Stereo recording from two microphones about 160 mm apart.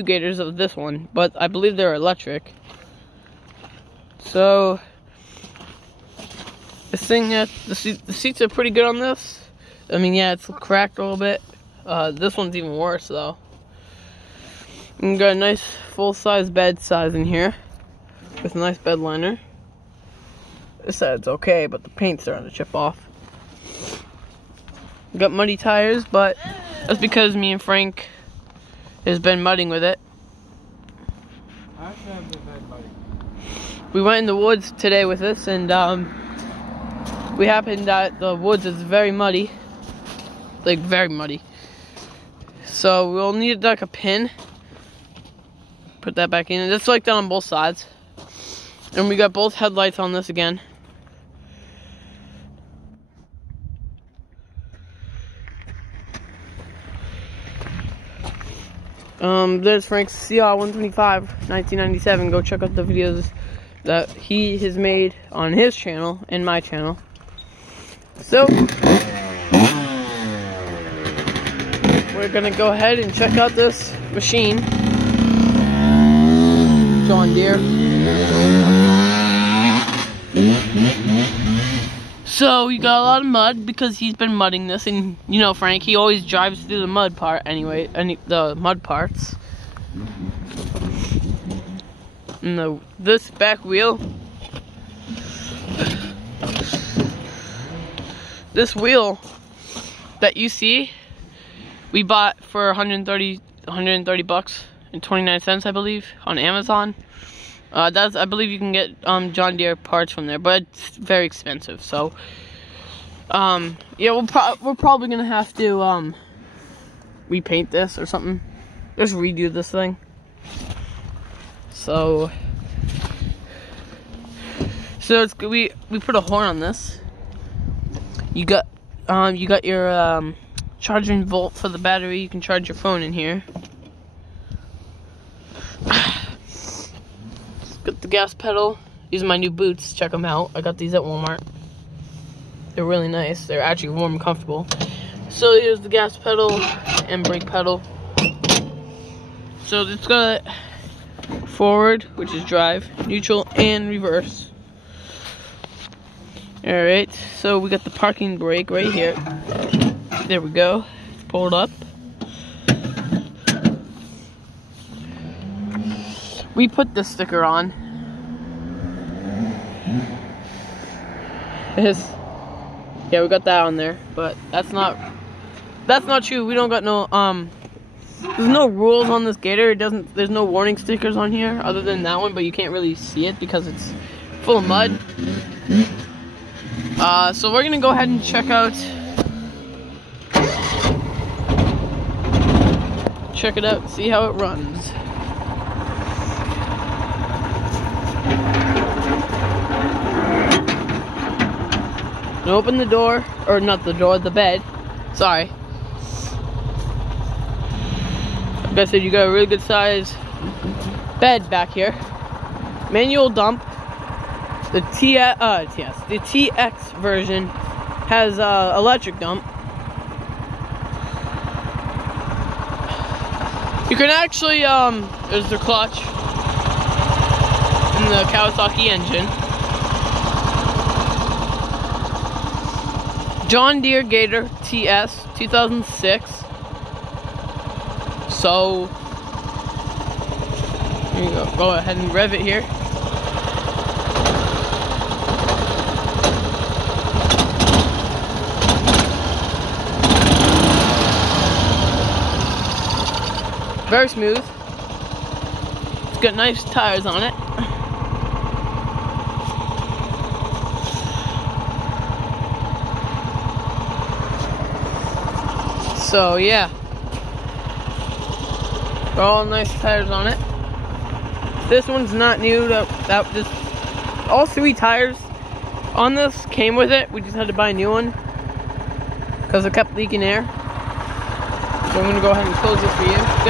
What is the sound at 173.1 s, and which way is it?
Speech, 5° left (ahead or behind).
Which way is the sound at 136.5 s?
20° left (ahead or behind).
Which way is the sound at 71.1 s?
90° right.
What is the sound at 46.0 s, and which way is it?
Speech, centre (ahead or behind).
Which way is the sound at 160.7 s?
5° left (ahead or behind).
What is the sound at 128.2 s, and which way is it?
Speech, 10° left (ahead or behind).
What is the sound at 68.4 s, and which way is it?
Vehicle, 90° left.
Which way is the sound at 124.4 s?
15° left (ahead or behind).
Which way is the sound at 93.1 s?
15° left (ahead or behind).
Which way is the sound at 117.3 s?
20° left (ahead or behind).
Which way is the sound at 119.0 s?
15° left (ahead or behind).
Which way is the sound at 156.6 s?
5° right (ahead or behind).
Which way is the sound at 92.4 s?
5° left (ahead or behind).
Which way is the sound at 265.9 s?
15° left (ahead or behind).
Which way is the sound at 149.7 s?
Centre (ahead or behind).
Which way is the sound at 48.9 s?
5° left (ahead or behind).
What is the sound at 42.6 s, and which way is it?
Speech, 10° left (ahead or behind).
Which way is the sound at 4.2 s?
10° left (ahead or behind).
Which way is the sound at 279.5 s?
5° left (ahead or behind).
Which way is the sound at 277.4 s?
10° left (ahead or behind).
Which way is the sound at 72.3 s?
10° left (ahead or behind).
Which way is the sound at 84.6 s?
15° left (ahead or behind).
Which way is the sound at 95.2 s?
20° left (ahead or behind).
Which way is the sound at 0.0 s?
10° left (ahead or behind).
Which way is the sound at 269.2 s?
15° left (ahead or behind).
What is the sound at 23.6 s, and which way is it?
Zipper, 30° left (ahead or behind).